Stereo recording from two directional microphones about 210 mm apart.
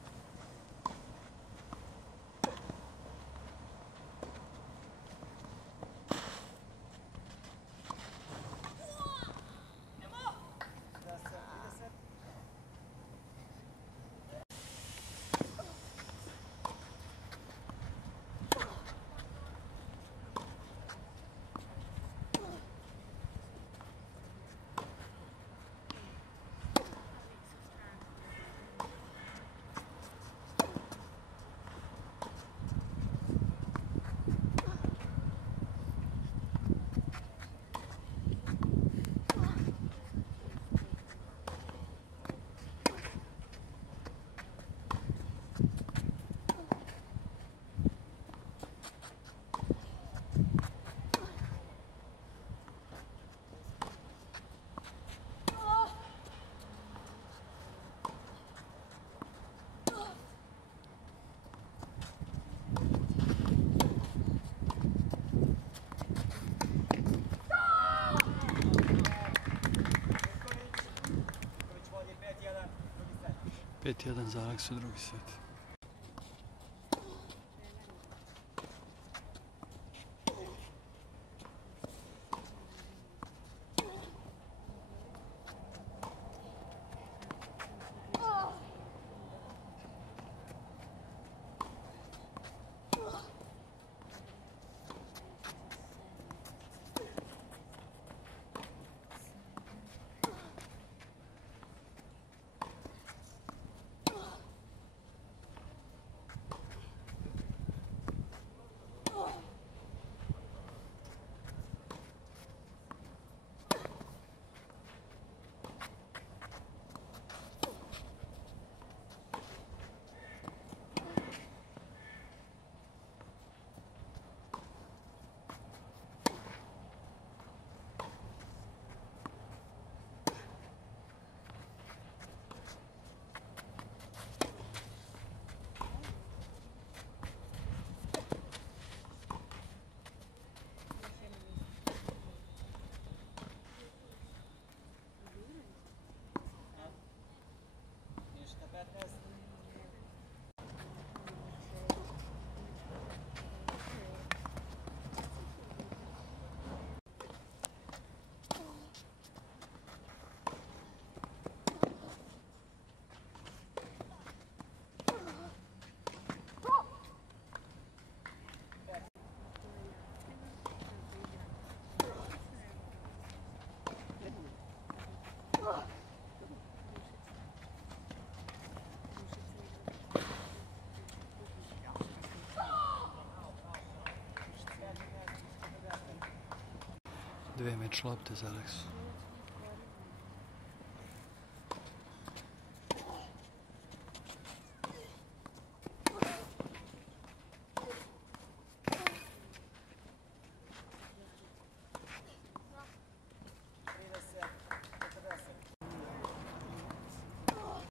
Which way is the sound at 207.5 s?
10° right (ahead or behind).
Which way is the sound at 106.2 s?
10° left (ahead or behind).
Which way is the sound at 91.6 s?
5° left (ahead or behind).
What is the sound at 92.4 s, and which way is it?
Chop, 20° left (ahead or behind).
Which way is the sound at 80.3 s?
35° left (ahead or behind).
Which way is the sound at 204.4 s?
15° right (ahead or behind).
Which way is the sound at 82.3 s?
Centre (ahead or behind).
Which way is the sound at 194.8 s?
5° right (ahead or behind).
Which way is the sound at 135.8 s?
10° left (ahead or behind).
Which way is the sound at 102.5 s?
10° left (ahead or behind).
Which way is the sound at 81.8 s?
20° left (ahead or behind).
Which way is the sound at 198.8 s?
5° right (ahead or behind).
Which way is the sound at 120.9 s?
40° left (ahead or behind).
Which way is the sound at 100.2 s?
5° left (ahead or behind).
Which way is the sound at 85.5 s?
10° left (ahead or behind).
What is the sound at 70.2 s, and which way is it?
Run, 20° right (ahead or behind).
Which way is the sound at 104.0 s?
20° left (ahead or behind).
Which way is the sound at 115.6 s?
10° left (ahead or behind).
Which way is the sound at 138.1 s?
Centre (ahead or behind).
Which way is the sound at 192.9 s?
30° left (ahead or behind).